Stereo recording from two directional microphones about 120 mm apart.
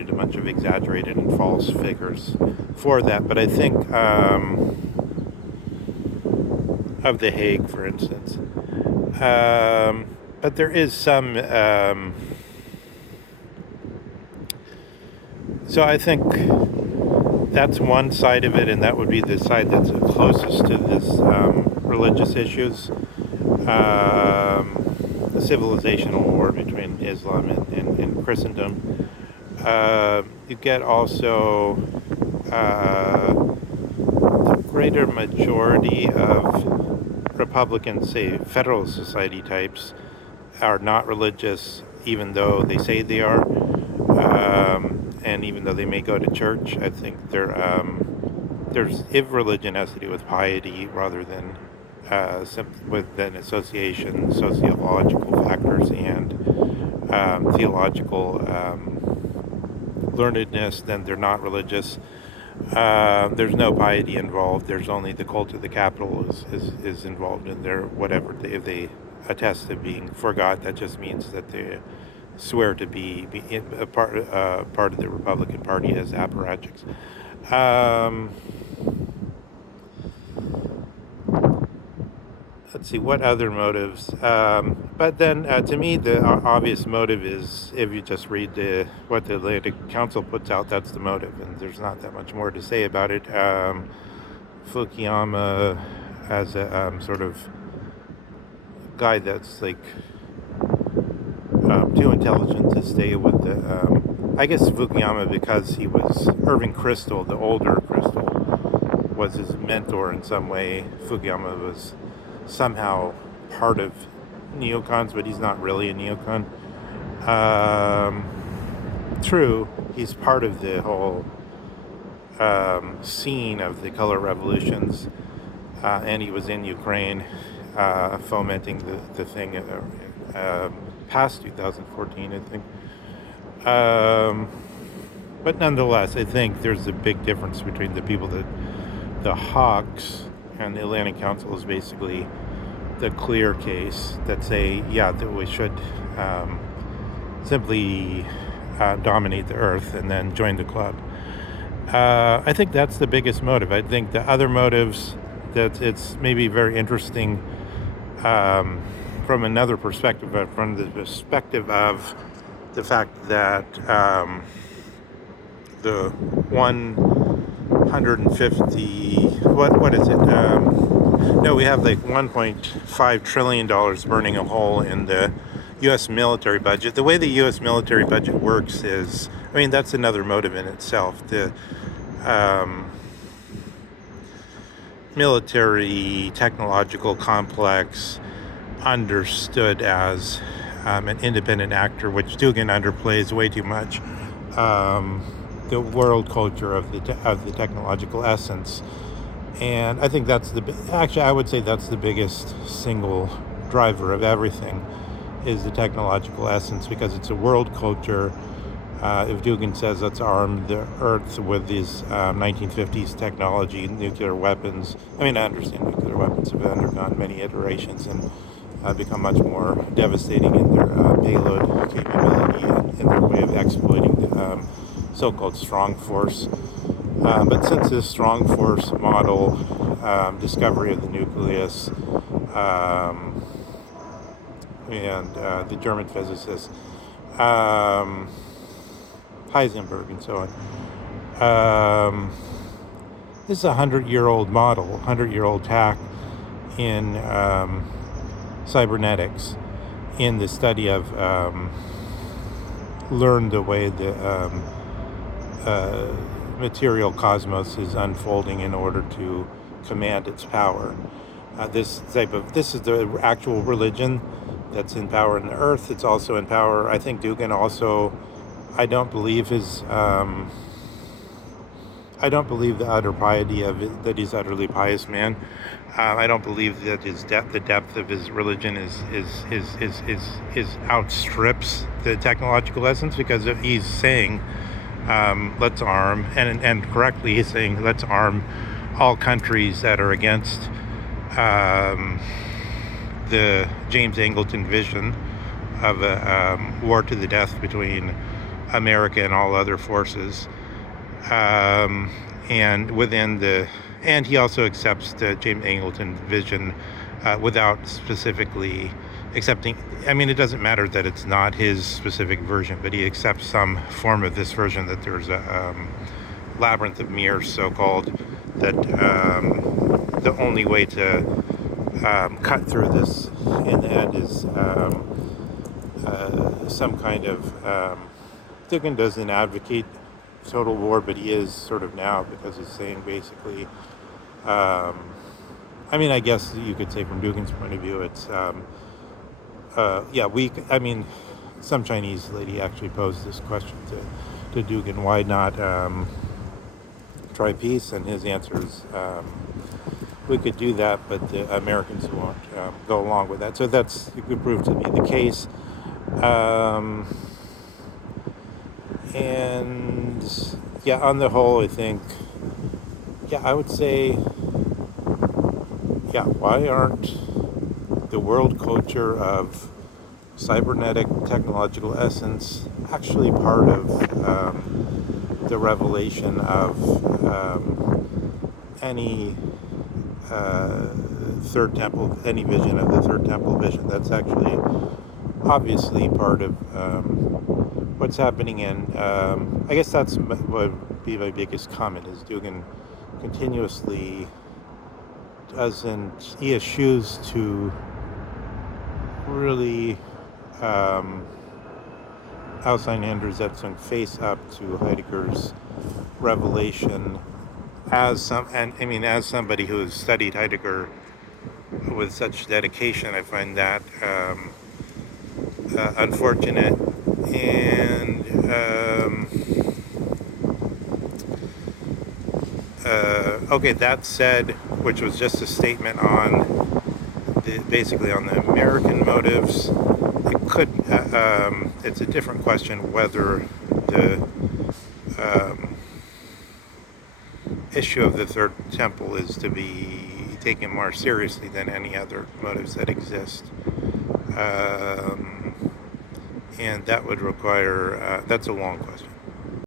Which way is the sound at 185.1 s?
35° left (ahead or behind).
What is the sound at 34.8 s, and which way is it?
Speech, 60° left (ahead or behind).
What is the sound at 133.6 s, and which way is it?
Speech, 45° left (ahead or behind).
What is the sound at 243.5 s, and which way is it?
Speech, 50° left (ahead or behind).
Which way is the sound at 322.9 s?
55° left (ahead or behind).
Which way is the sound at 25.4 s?
50° left (ahead or behind).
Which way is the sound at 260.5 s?
65° left (ahead or behind).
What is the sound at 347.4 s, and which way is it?
Speech, 45° left (ahead or behind).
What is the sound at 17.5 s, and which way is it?
Speech, 75° left (ahead or behind).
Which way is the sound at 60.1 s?
60° left (ahead or behind).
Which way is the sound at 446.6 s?
35° left (ahead or behind).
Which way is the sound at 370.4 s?
45° left (ahead or behind).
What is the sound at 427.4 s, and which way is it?
Speech, 30° left (ahead or behind).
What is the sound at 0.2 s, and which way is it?
Speech, 45° left (ahead or behind).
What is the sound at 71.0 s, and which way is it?
Speech, 55° left (ahead or behind).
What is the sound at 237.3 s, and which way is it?
Speech, 45° left (ahead or behind).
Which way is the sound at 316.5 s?
35° left (ahead or behind).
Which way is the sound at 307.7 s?
30° left (ahead or behind).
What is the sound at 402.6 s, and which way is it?
Speech, 55° left (ahead or behind).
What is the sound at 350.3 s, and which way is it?
Speech, 50° left (ahead or behind).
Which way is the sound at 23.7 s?
55° left (ahead or behind).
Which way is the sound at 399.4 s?
50° left (ahead or behind).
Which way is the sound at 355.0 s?
50° left (ahead or behind).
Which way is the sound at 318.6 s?
50° left (ahead or behind).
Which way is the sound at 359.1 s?
55° left (ahead or behind).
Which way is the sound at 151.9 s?
50° left (ahead or behind).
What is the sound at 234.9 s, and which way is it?
Speech, 50° left (ahead or behind).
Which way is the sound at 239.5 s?
50° left (ahead or behind).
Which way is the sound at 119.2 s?
40° left (ahead or behind).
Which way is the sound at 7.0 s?
60° left (ahead or behind).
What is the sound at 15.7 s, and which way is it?
Speech, 70° left (ahead or behind).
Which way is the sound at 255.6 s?
50° left (ahead or behind).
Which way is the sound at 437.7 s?
35° left (ahead or behind).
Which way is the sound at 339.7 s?
55° left (ahead or behind).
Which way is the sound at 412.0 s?
25° left (ahead or behind).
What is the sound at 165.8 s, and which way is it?
Speech, 30° left (ahead or behind).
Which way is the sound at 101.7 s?
40° left (ahead or behind).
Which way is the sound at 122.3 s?
35° left (ahead or behind).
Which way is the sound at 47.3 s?
50° left (ahead or behind).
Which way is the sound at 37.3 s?
60° left (ahead or behind).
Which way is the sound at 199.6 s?
55° left (ahead or behind).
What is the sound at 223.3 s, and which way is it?
Speech, 55° left (ahead or behind).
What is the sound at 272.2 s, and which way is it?
Speech, 40° left (ahead or behind).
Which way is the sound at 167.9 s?
35° left (ahead or behind).